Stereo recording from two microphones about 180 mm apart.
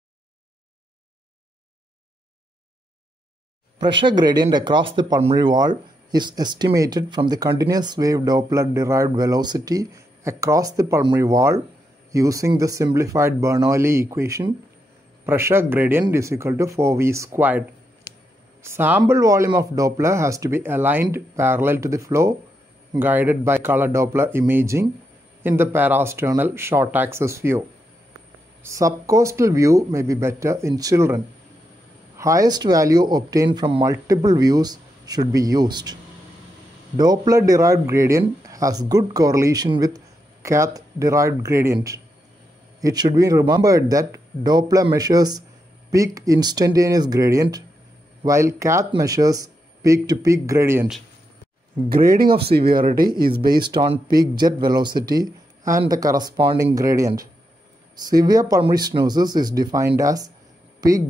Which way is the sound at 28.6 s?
20° right (ahead or behind).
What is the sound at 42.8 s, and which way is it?
Speech, 20° right (ahead or behind).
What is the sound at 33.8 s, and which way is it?
A man's voice, 15° right (ahead or behind).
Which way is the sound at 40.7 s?
15° right (ahead or behind).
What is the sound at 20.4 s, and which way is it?
Speech, 15° right (ahead or behind).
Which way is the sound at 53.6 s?
25° right (ahead or behind).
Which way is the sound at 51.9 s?
55° right (ahead or behind).